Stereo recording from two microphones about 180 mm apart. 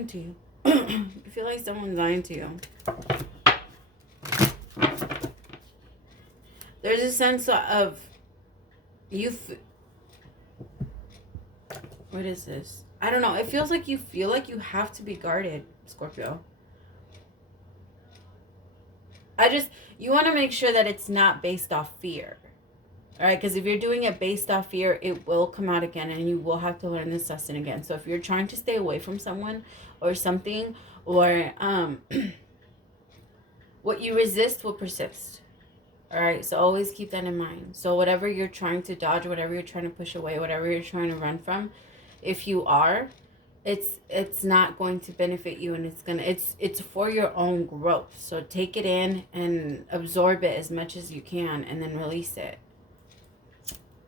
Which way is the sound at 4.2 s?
15° right (ahead or behind).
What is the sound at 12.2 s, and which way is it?
A woman's voice, 45° right (ahead or behind).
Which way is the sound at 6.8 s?
45° right (ahead or behind).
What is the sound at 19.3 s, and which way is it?
Speech, 45° right (ahead or behind).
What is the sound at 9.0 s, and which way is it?
A woman's voice, 45° right (ahead or behind).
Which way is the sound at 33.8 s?
40° right (ahead or behind).